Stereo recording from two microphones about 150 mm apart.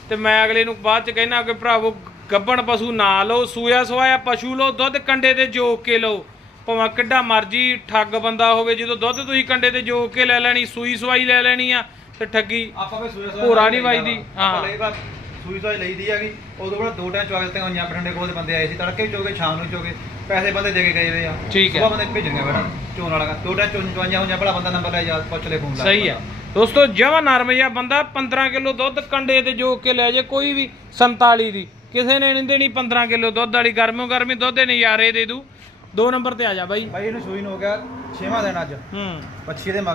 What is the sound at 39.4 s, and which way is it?
Speech, 20° right (ahead or behind).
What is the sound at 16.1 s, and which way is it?
A man's voice, 20° right (ahead or behind).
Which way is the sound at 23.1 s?
15° right (ahead or behind).